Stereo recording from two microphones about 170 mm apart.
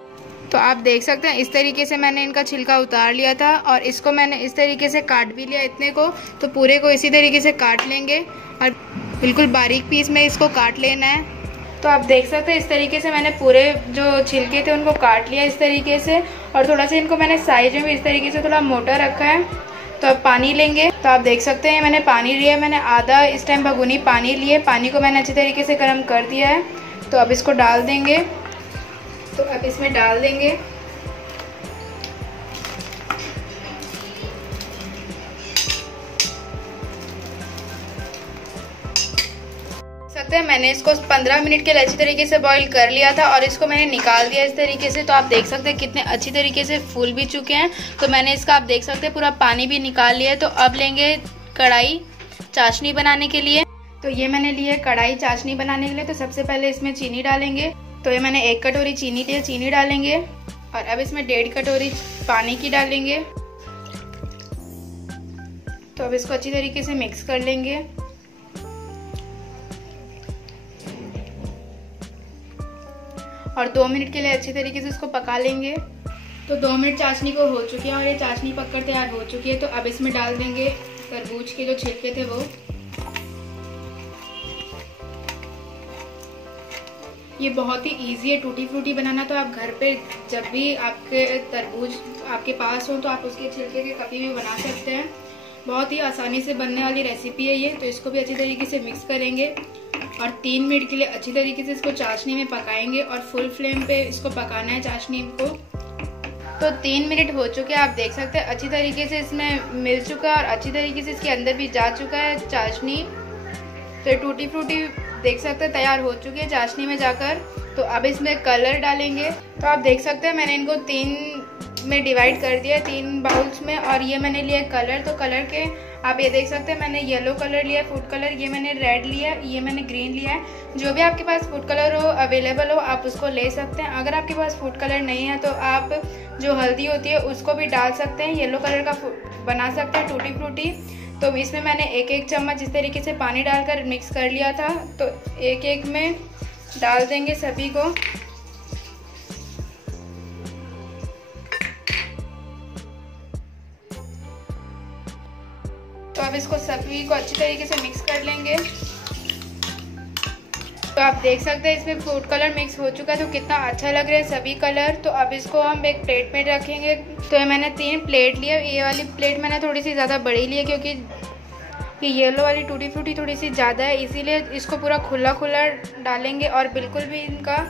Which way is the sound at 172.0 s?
10° left (ahead or behind).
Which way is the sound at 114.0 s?
Centre (ahead or behind).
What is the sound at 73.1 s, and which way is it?
Speech, centre (ahead or behind).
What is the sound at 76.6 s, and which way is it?
A woman's voice, 35° left (ahead or behind).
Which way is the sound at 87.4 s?
35° left (ahead or behind).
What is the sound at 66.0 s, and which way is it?
A woman's voice, centre (ahead or behind).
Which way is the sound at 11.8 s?
5° right (ahead or behind).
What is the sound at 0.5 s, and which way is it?
A woman's voice, 60° left (ahead or behind).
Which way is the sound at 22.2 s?
Centre (ahead or behind).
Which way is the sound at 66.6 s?
Centre (ahead or behind).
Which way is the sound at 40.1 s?
5° right (ahead or behind).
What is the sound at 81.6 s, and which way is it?
A woman's voice, 35° left (ahead or behind).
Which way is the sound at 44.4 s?
Centre (ahead or behind).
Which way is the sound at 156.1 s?
Centre (ahead or behind).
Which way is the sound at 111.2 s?
Centre (ahead or behind).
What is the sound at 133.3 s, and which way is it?
A woman's voice, centre (ahead or behind).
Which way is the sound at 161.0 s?
5° right (ahead or behind).